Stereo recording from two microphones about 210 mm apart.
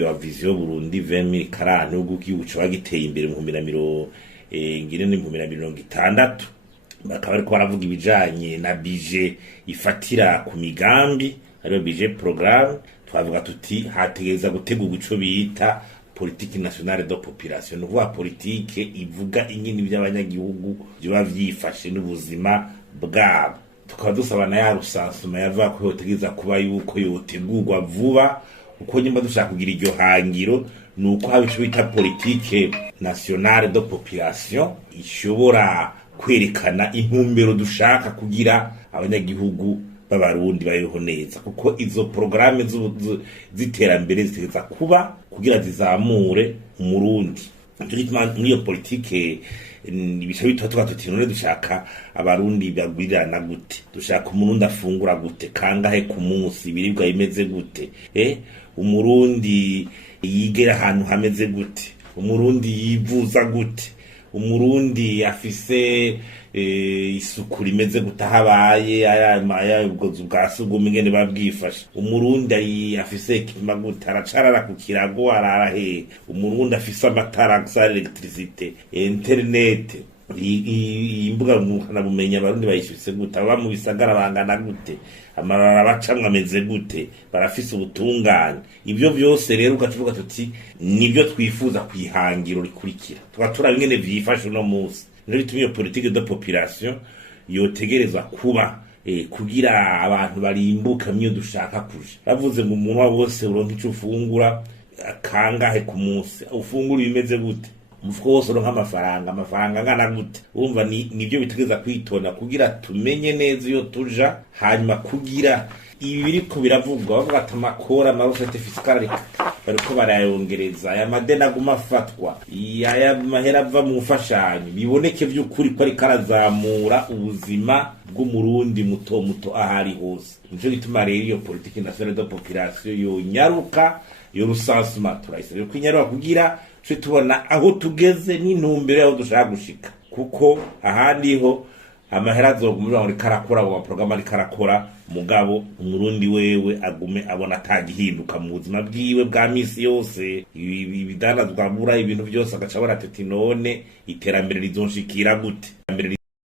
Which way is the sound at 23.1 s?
40° right (ahead or behind).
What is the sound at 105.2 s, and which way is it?
A man's voice, 45° right (ahead or behind).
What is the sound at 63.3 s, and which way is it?
Mantra, 40° right (ahead or behind).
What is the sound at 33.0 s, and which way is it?
Speech, 40° right (ahead or behind).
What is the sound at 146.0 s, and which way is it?
A man's voice, 40° right (ahead or behind).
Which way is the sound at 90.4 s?
45° right (ahead or behind).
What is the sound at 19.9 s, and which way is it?
Speech, 40° right (ahead or behind).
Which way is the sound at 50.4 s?
40° right (ahead or behind).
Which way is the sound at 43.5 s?
40° right (ahead or behind).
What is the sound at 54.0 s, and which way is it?
Speech, 45° right (ahead or behind).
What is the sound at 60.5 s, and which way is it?
Speech, 45° right (ahead or behind).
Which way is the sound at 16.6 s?
40° right (ahead or behind).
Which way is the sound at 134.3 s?
40° right (ahead or behind).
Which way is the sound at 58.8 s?
35° right (ahead or behind).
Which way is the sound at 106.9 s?
40° right (ahead or behind).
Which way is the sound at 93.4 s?
45° right (ahead or behind).